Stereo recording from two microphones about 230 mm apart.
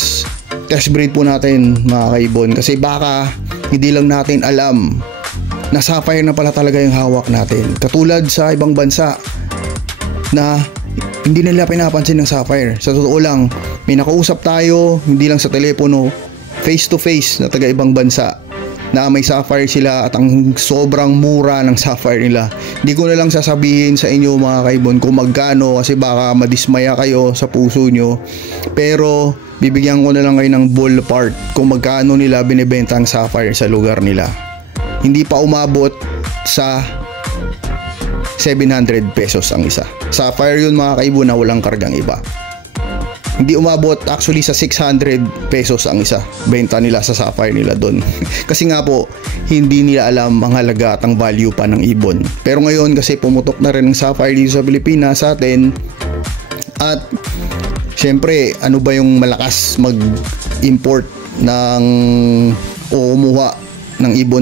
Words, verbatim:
test breed po natin mga kaibon, kasi baka hindi lang natin alam na sapphire na pala talaga yung hawak natin. Katulad sa ibang bansa na hindi nila pinapansin ng sapphire. Sa totoo lang, may nakausap tayo, hindi lang sa telepono, face to face na taga ibang bansa na may sapphire sila at ang sobrang mura ng sapphire nila. Hindi ko na lang sasabihin sa inyo mga kaibon kung magkano, kasi baka madismaya kayo sa puso nyo. Pero bibigyan ko na lang kayo ng ballpark kung magkano nila binibenta ang sapphire sa lugar nila. Hindi pa umabot sa seven hundred pesos ang isa. Sapphire yun mga kaibon na walang kargang iba. Hindi umabot actually sa six hundred pesos ang isa. Benta nila sa sapphire nila doon. Kasi nga po, hindi nila alam ang halaga at ang value pa ng ibon. Pero ngayon kasi pumutok na rin ang sapphire dito sa Pilipinas sa atin. At syempre, ano ba yung malakas mag-import ng o kumuha ng ibon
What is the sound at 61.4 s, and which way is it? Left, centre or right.
Mantra, right.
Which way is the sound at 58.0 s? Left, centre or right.
Right.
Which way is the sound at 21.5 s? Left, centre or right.
Right.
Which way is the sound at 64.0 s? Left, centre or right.
Right.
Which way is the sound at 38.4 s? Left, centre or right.
Right.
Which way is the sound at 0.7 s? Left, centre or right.
Right.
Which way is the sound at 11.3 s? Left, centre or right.
Right.